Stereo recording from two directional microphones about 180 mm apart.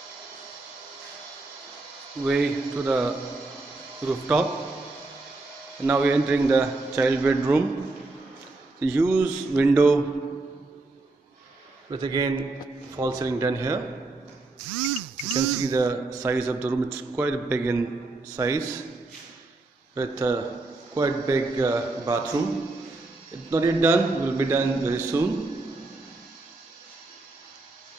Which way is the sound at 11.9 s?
25° right (ahead or behind).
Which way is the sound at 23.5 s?
15° right (ahead or behind).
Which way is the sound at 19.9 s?
15° right (ahead or behind).